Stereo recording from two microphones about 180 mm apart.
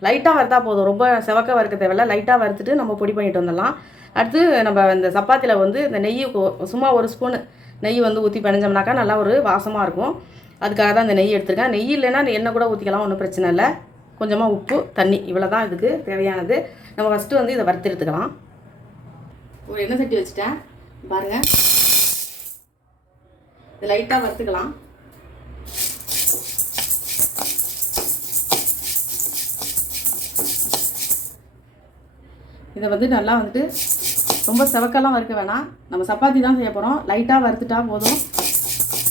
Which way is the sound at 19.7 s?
40° left (ahead or behind).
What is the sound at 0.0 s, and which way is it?
A woman's voice, centre (ahead or behind).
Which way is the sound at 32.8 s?
25° left (ahead or behind).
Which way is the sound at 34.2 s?
10° left (ahead or behind).